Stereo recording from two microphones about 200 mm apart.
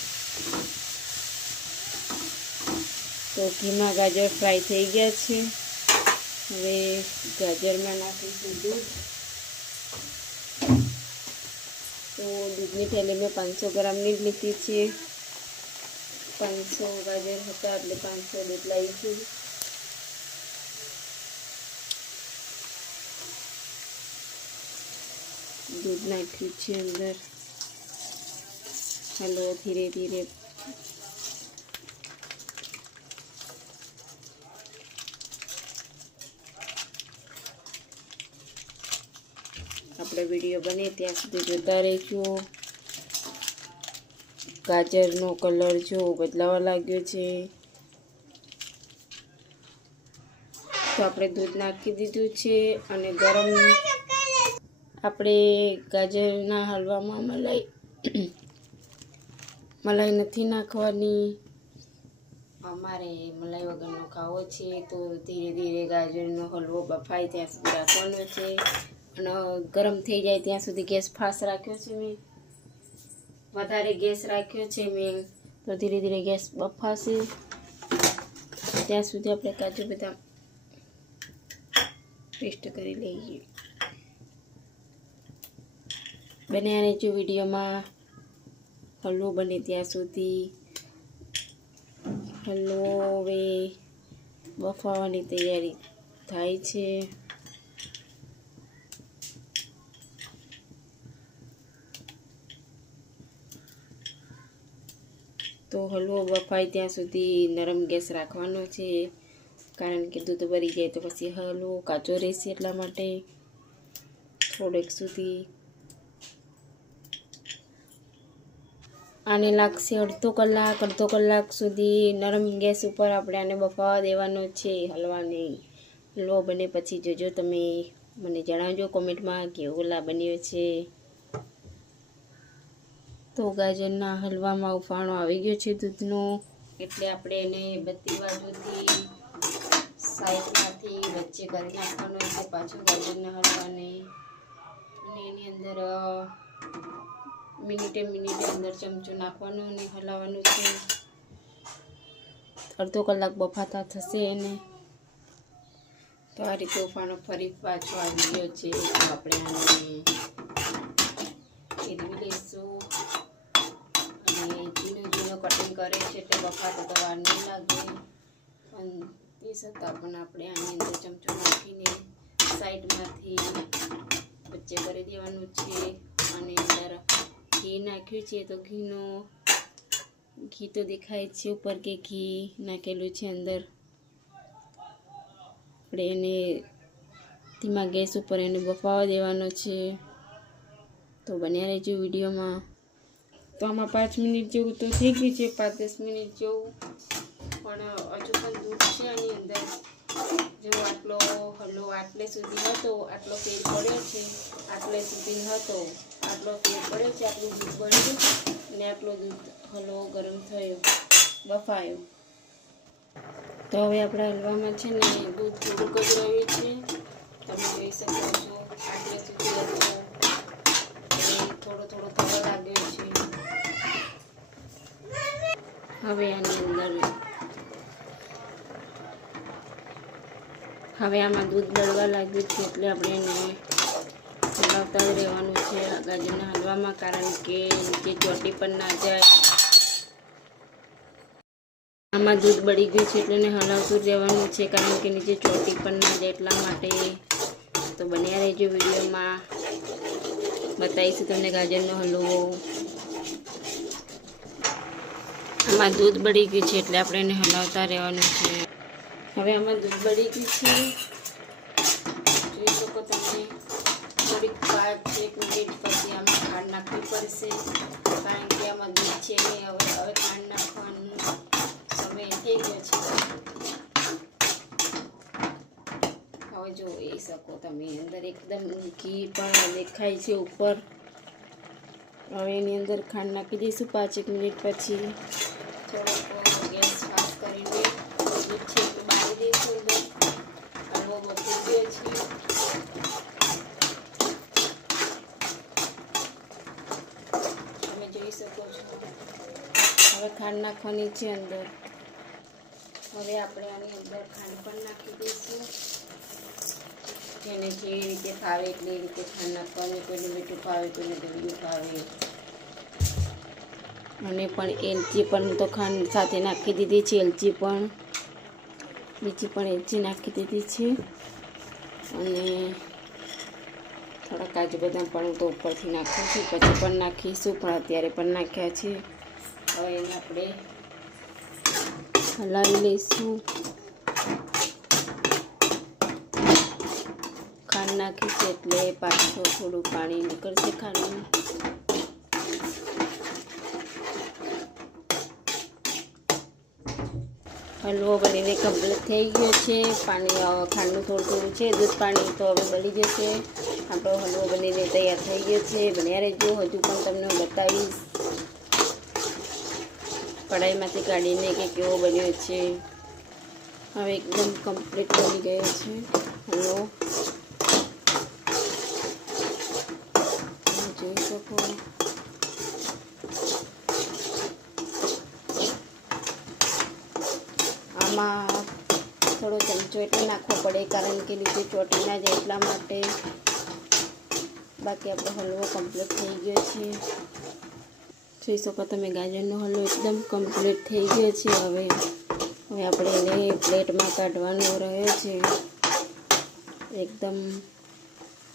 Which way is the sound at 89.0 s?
30° left (ahead or behind).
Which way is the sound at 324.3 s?
15° left (ahead or behind).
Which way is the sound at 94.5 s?
25° left (ahead or behind).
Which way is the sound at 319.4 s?
10° left (ahead or behind).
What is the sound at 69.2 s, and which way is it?
Speech, 40° left (ahead or behind).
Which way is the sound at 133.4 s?
20° left (ahead or behind).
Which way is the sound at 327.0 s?
25° left (ahead or behind).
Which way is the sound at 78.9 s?
10° left (ahead or behind).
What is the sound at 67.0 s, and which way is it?
Child singing, 55° left (ahead or behind).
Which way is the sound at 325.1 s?
30° left (ahead or behind).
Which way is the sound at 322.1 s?
15° left (ahead or behind).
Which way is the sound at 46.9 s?
20° left (ahead or behind).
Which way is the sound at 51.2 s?
45° left (ahead or behind).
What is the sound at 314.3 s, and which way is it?
A child's voice, centre (ahead or behind).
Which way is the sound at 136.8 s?
55° left (ahead or behind).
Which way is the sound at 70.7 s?
Centre (ahead or behind).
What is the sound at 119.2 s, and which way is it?
Speech, 25° left (ahead or behind).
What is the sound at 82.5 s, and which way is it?
Speech, 40° left (ahead or behind).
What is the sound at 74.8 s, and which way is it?
Speech, 40° left (ahead or behind).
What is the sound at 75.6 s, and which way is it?
A woman's voice, centre (ahead or behind).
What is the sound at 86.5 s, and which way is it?
Speech, 30° left (ahead or behind).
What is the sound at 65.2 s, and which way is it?
Child singing, 55° left (ahead or behind).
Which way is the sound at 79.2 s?
25° left (ahead or behind).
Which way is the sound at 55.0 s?
25° left (ahead or behind).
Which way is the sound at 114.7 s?
35° left (ahead or behind).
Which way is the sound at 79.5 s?
40° left (ahead or behind).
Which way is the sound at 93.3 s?
30° left (ahead or behind).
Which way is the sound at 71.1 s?
15° left (ahead or behind).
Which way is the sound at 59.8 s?
20° left (ahead or behind).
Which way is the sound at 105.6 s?
35° left (ahead or behind).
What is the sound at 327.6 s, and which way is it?
Speech, 10° left (ahead or behind).